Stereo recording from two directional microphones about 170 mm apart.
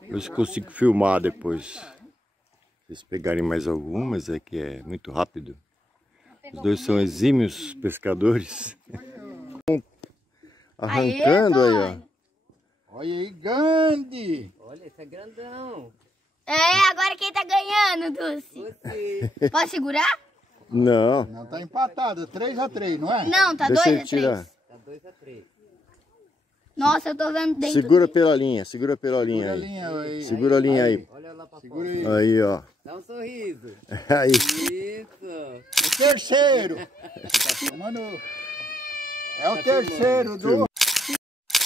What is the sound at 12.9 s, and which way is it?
Speech, 30° right (ahead or behind).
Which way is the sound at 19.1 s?
25° left (ahead or behind).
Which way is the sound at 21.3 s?
25° right (ahead or behind).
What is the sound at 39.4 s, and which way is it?
Speech, 20° right (ahead or behind).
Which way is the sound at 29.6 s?
30° right (ahead or behind).